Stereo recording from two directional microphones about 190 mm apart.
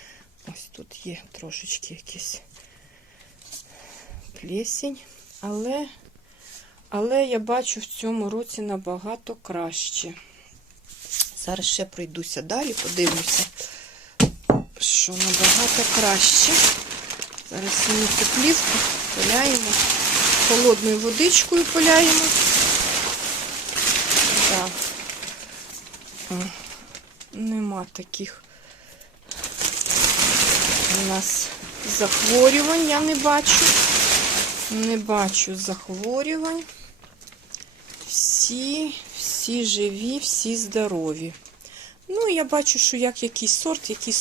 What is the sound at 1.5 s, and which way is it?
Speech, 45° left (ahead or behind).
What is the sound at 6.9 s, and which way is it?
Speech, 5° right (ahead or behind).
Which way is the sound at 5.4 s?
10° right (ahead or behind).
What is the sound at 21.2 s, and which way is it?
Speech, 5° right (ahead or behind).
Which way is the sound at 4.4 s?
45° left (ahead or behind).